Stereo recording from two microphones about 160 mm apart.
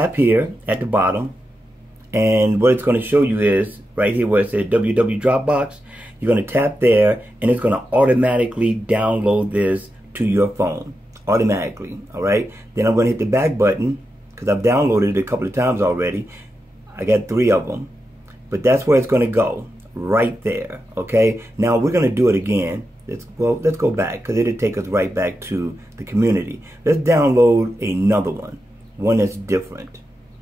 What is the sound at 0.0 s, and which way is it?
Speech, 15° right (ahead or behind).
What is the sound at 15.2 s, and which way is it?
Speech, 15° right (ahead or behind).